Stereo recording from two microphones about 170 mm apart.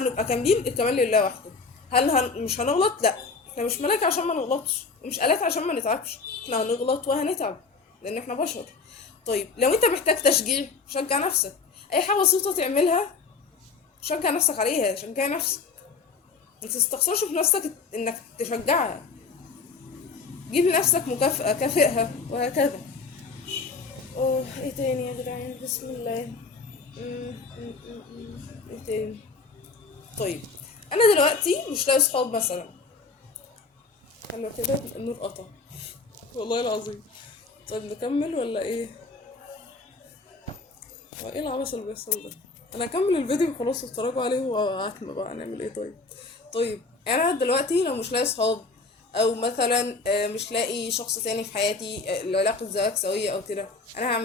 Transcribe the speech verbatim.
نبقى كاملين الكمال لله وحده. هل هن... مش هنغلط؟ لا، احنا مش ملاك عشان ما نغلطش، ومش آلات عشان ما نتعبش، احنا هنغلط وهنتعب لان احنا بشر. طيب لو انت محتاج تشجيع شجع نفسك، اي حاجه بسيطه تعملها شجع نفسك عليها، شجع نفسك، ما تستخسرش في نفسك انك تشجعها، جيب لنفسك مكافأة كافئها وهكذا. اوه ايه تاني يا جدعان؟ بسم الله. ايه تاني؟ طيب انا دلوقتي مش لاقي صحاب مثلا، حلو كده النور قطع والله العظيم. طيب نكمل ولا ايه؟ هو ايه العبث اللي بيحصل ده؟ انا هكمل الفيديو خلاص اتفرجوا عليه وعتمة بقى، هنعمل ايه طيب؟ طيب يعني انا دلوقتي لو مش لاقي صحاب او مثلا مش لاقي شخص تاني في حياتي العلاقة زواج سوية او كده، انا هعمل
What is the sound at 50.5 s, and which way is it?
Music, 90° left.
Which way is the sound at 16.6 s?
35° left (ahead or behind).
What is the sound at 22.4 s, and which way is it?
A woman's voice, 70° left (ahead or behind).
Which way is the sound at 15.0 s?
50° left (ahead or behind).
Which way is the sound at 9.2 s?
60° left (ahead or behind).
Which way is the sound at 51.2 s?
90° left.